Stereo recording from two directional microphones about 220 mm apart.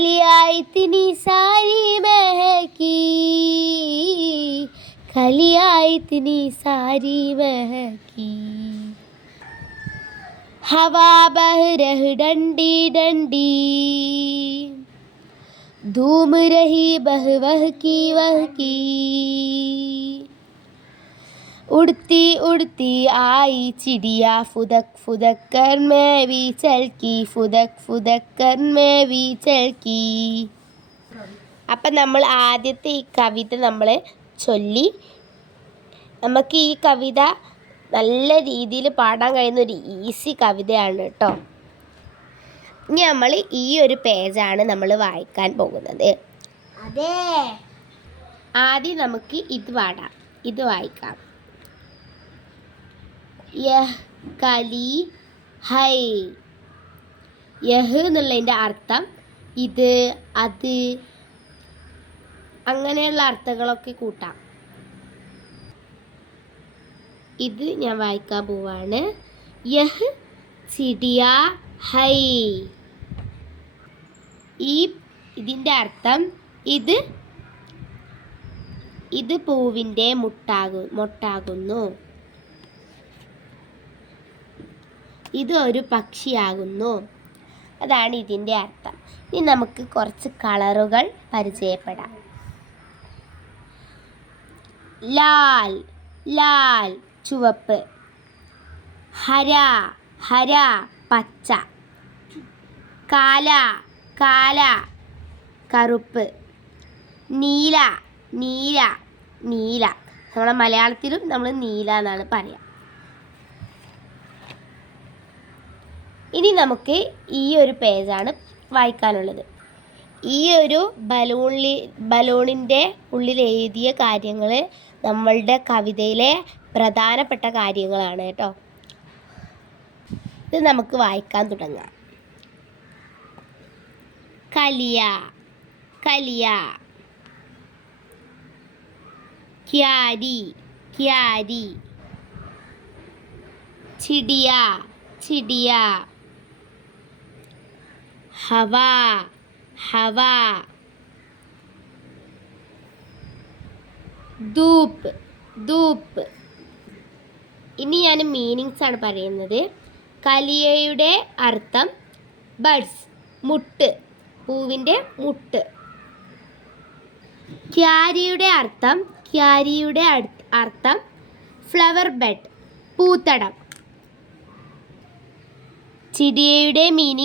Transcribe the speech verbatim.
लिया इतनी सारी महकी, कलियाँ इतनी सारी महकी। हवा बह रही डंडी डंडी, धूम रही बह वह की वह की। उड़ती उड़ती आई चिड़िया, फुदक फुदक कर मैं भी चलकी, फुदक फुदक कर मैं भी चलकी. അപ്പം നമ്മൾ ആദ്യത്തെ ഈ കവിത നമ്മൾ ചൊല്ലി നമുക്ക് ഈ കവിത നല്ല രീതിയിൽ പാടാൻ കഴിയുന്ന ഒരു ഈസി കവിതയാണ് കേട്ടോ. ഇനി നമ്മൾ ഈ ഒരു പേജാണ് നമ്മൾ വായിക്കാൻ പോകുന്നത്. അതെ, ആദ്യം നമുക്ക് ഇത് പാടാം, ഇത് വായിക്കാം. യഹ് കലി ഹൈ. യഹ് എന്നുള്ളതിൻ്റെ അർത്ഥം ഇത്, അത്, അങ്ങനെയുള്ള അർത്ഥങ്ങളൊക്കെ കൂട്ടാം. ഇത് ഞാൻ വായിക്കാൻ പോവാണ്. യഹ് ചിടിയ ഹൈ. ഈ ഇതിൻ്റെ അർത്ഥം ഇത് ഇത് പൂവിൻ്റെ മുട്ടാകു മൊട്ടാകുന്നു. ഇത് ഒരു പക്ഷിയാകുന്നു. അതാണ് ഇതിൻ്റെ അർത്ഥം. ഇനി നമുക്ക് കുറച്ച് കളറുകൾ പരിചയപ്പെടാം. ലാൽ, ലാൽ ചുവപ്പ്. ഹര, ഹര പച്ച. കാല, കാല കറുപ്പ്. നീല, നീല നീല. നമ്മളെ മലയാളത്തിലും നമ്മൾ നീല എന്നാണ് പറയുക. ഇനി നമുക്ക് ഈ ഒരു പേജാണ് വായിക്കാനുള്ളത്. ഈ ഒരു ബലൂണിൽ ബലൂണിൻ്റെ ഉള്ളിൽ എഴുതിയ കാര്യങ്ങൾ നമ്മളുടെ കവിതയിലെ പ്രധാനപ്പെട്ട കാര്യങ്ങളാണ് കേട്ടോ. ഇത് നമുക്ക് വായിക്കാൻ തുടങ്ങാം. കലിയ, കലിയ. Carry, carry. ചിടിയ, ചിടിയ. हवा, हवा. धूप, धूप. ഇനി ഞാൻ മീനിങ്സ് ആണ് പറയുന്നത്. കലിയയുടെ അർത്ഥം ബഡ്സ്, മുട്ട്, പൂവിൻ്റെ മുട്ട്. ക്യാരിയുടെ അർത്ഥം ക്യാരിയുടെ അർത്ഥം ഫ്ലവർ ബെഡ്, പൂത്തടം. ചിടിയയുടെ മീനിങ്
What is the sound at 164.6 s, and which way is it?
A child's voice, 85° right.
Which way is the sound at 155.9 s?
25° right (ahead or behind).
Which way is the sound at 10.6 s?
25° right (ahead or behind).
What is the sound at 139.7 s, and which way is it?
A child's voice, 30° right (ahead or behind).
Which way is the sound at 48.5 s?
20° right (ahead or behind).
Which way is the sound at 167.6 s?
25° right (ahead or behind).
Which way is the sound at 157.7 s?
25° right (ahead or behind).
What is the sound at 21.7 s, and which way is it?
Speech, 20° right (ahead or behind).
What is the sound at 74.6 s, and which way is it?
A woman's voice, 30° right (ahead or behind).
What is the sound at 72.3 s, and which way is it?
A child's voice, centre (ahead or behind).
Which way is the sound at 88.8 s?
25° right (ahead or behind).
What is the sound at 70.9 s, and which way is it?
A child's voice, centre (ahead or behind).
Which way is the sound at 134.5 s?
25° right (ahead or behind).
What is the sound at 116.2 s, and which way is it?
Speech, 20° right (ahead or behind).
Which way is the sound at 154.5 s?
25° right (ahead or behind).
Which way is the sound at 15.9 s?
20° right (ahead or behind).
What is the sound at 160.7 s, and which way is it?
A woman's voice, 90° right.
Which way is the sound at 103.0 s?
25° right (ahead or behind).